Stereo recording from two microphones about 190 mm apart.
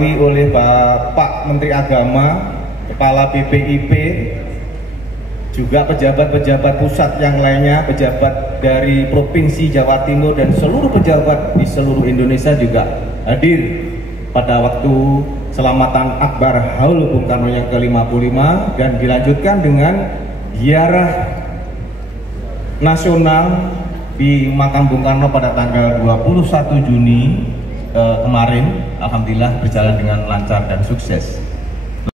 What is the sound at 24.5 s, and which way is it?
A man's voice, 35° left (ahead or behind).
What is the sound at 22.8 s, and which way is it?
A man's voice, 35° left (ahead or behind).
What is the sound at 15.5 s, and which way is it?
A man's voice, 35° left (ahead or behind).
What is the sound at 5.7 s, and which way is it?
A man's voice, 40° left (ahead or behind).